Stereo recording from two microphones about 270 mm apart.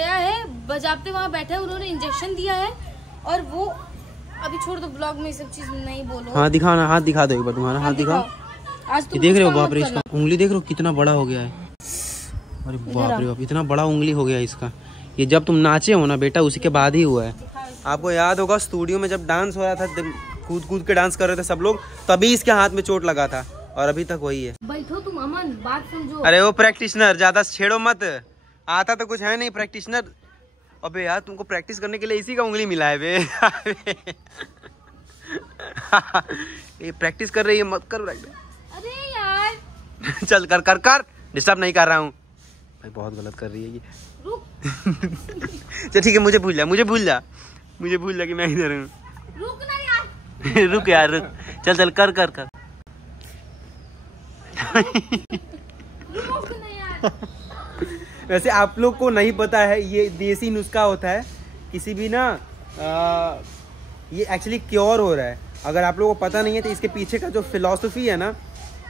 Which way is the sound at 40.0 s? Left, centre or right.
Centre.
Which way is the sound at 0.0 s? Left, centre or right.
Centre.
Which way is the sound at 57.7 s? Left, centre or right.
Centre.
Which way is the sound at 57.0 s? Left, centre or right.
Centre.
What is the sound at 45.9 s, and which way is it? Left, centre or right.
A man's voice, centre.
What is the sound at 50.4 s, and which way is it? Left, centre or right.
Speech, centre.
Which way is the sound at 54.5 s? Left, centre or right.
Centre.